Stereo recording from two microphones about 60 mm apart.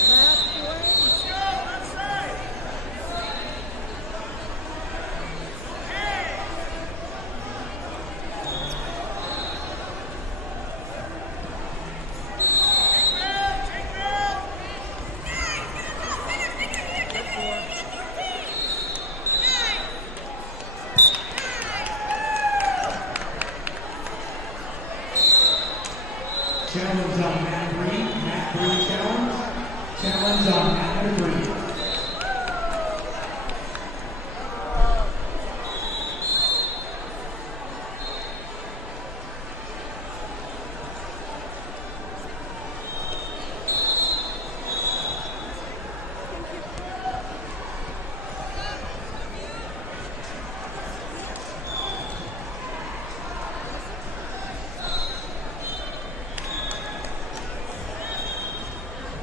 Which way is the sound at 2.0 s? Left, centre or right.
Centre.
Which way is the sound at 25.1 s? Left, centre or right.
Right.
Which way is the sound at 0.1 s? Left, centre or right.
Left.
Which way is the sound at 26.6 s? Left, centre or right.
Centre.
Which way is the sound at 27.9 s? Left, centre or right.
Centre.